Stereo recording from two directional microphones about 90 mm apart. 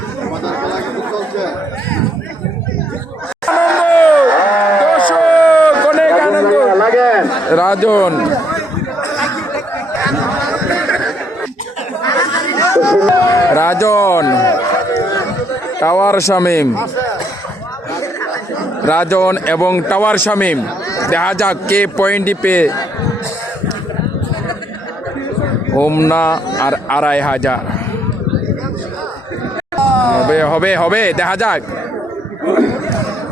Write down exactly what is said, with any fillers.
আমাদের খেলা কিন্তু চলছে। রাজন রাজন টাওয়ার শামীম রাজন এবং টাওয়ার শামীম, দেখা যাক কে পয়েন্টটি পেয়ে হোমনা আর আড়াই হাজার হবে হবে হবে দেখা যাক।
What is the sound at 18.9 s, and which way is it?
A man's voice, 20° left (ahead or behind).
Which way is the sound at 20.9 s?
35° left (ahead or behind).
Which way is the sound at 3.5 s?
20° left (ahead or behind).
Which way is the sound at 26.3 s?
45° left (ahead or behind).